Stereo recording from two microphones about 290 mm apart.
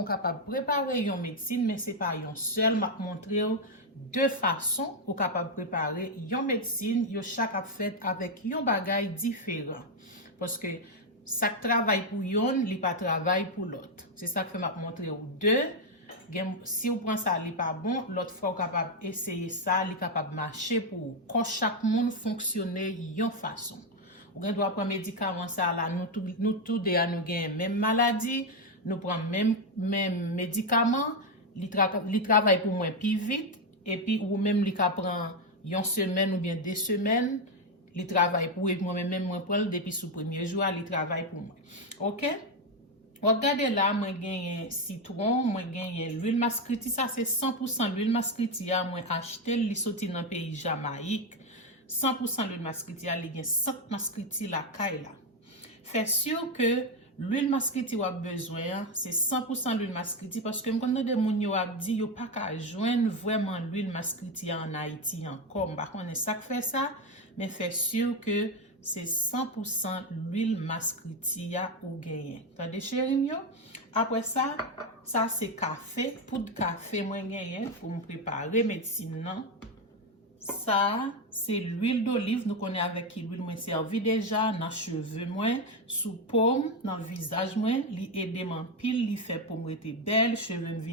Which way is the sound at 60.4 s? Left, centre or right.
Left.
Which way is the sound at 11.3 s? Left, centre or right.
Left.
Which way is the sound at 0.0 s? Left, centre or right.
Left.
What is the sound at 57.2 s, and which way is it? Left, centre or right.
Speech, left.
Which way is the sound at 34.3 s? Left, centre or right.
Left.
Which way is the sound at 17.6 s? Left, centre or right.
Left.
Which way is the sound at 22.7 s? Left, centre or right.
Left.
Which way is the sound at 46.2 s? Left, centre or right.
Left.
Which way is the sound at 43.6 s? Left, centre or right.
Left.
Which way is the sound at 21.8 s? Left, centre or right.
Left.